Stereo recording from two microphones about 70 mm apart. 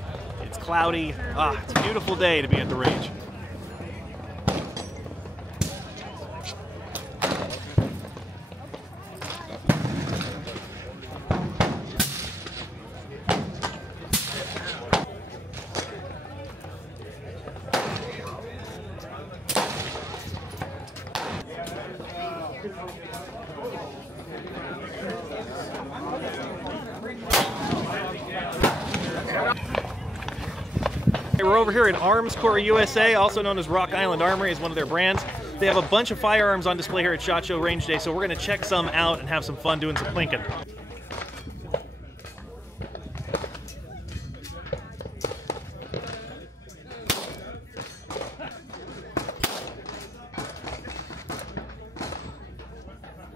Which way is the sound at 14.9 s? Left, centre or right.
Centre.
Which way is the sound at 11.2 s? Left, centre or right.
Centre.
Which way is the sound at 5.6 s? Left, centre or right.
Centre.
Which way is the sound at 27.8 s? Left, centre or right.
Left.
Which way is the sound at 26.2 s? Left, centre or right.
Left.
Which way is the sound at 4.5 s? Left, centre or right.
Right.